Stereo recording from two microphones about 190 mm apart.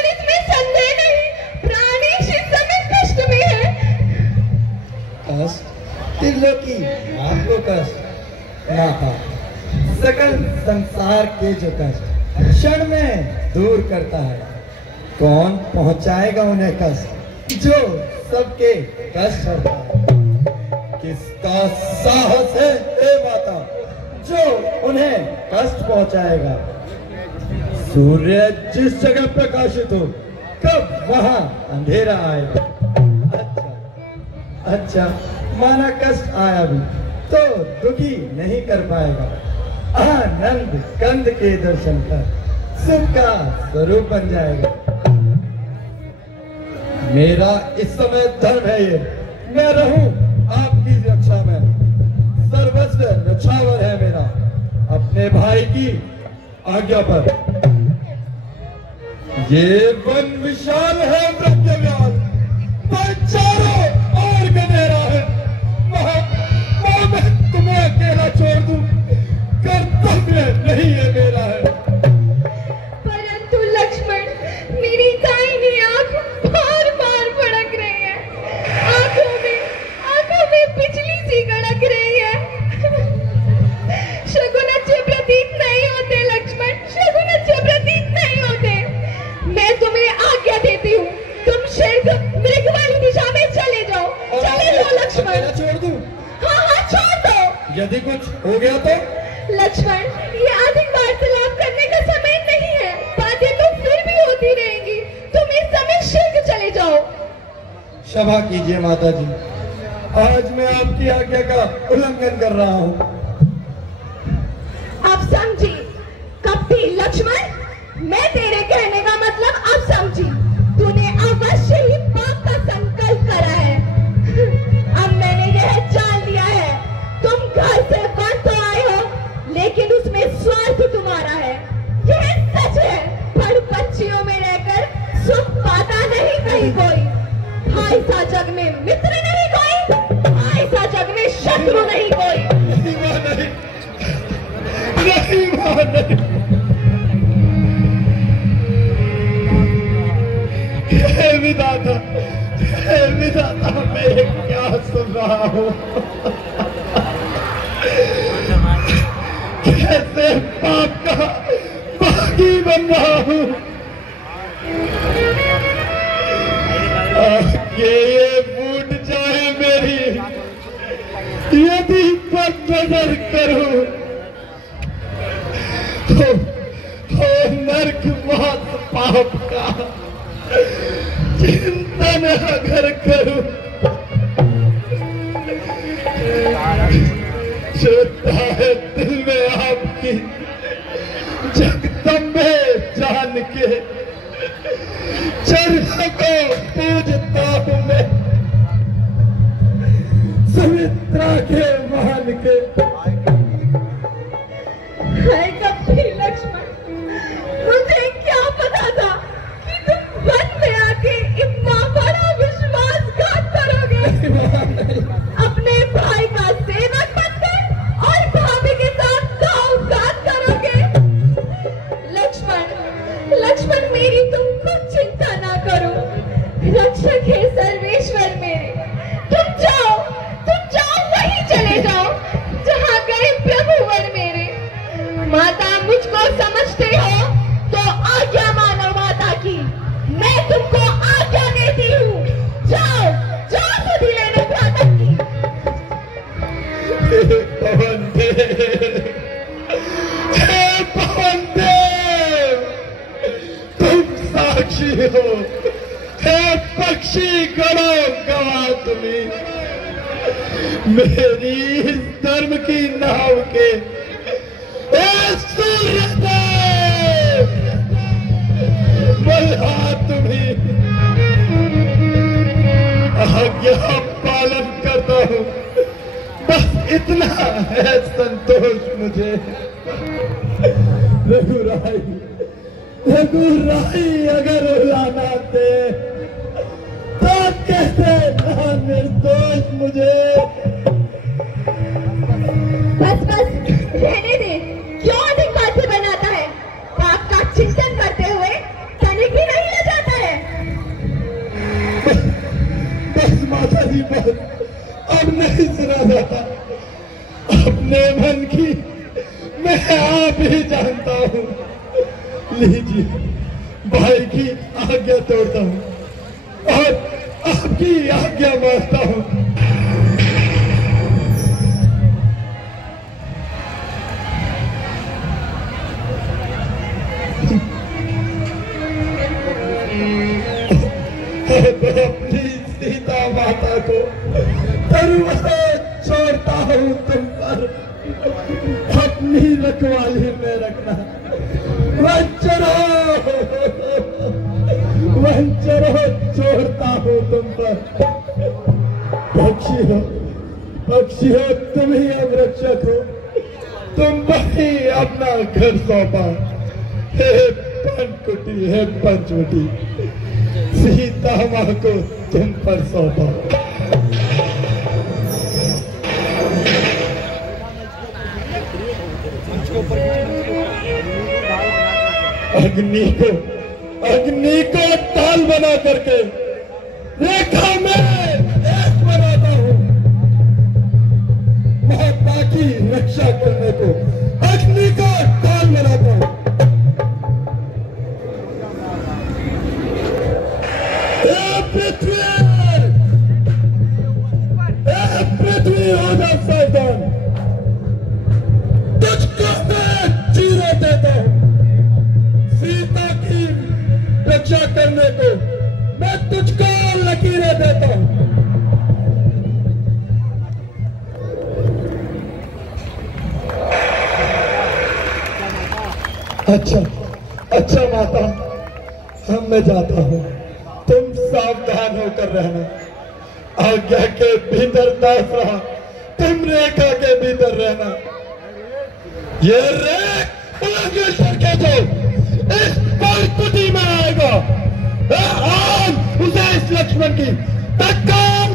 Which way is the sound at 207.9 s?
60° right (ahead or behind).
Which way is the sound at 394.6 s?
45° right (ahead or behind).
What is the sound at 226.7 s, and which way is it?
Music, 65° right (ahead or behind).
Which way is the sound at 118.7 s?
60° right (ahead or behind).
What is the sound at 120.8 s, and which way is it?
Music, 55° right (ahead or behind).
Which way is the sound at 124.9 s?
55° right (ahead or behind).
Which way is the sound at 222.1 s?
60° right (ahead or behind).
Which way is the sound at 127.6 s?
60° right (ahead or behind).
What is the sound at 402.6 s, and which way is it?
Music, 60° right (ahead or behind).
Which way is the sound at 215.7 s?
60° right (ahead or behind).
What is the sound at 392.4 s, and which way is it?
Music, 55° right (ahead or behind).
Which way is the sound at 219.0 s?
60° right (ahead or behind).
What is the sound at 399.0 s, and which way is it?
Music, 60° right (ahead or behind).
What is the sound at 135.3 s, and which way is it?
Music, 60° right (ahead or behind).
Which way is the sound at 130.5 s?
55° right (ahead or behind).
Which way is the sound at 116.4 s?
60° right (ahead or behind).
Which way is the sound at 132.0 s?
60° right (ahead or behind).